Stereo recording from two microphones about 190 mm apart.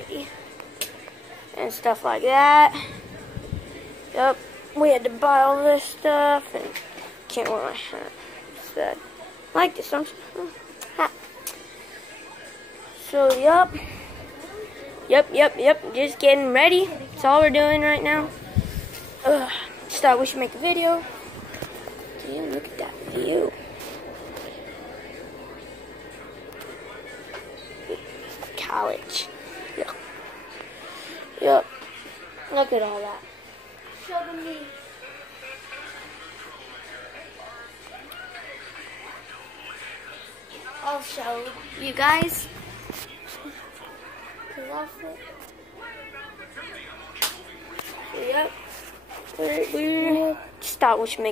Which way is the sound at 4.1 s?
5° right (ahead or behind).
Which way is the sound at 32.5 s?
25° right (ahead or behind).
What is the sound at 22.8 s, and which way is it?
Speech, 20° right (ahead or behind).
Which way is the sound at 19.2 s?
5° right (ahead or behind).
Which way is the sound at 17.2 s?
Centre (ahead or behind).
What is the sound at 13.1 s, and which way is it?
Speech, 5° left (ahead or behind).